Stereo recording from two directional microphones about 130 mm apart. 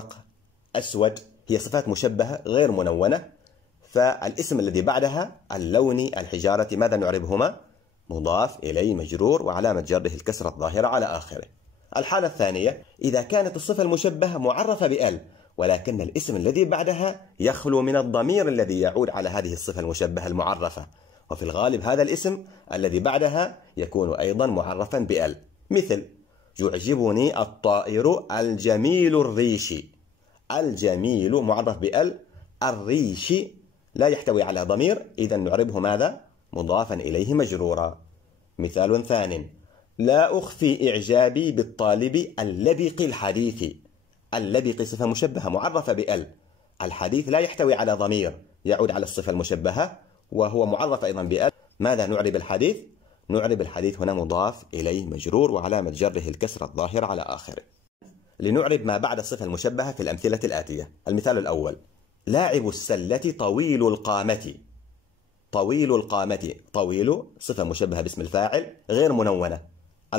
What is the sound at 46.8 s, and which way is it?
Speech, 45° left (ahead or behind).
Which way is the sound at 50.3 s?
45° left (ahead or behind).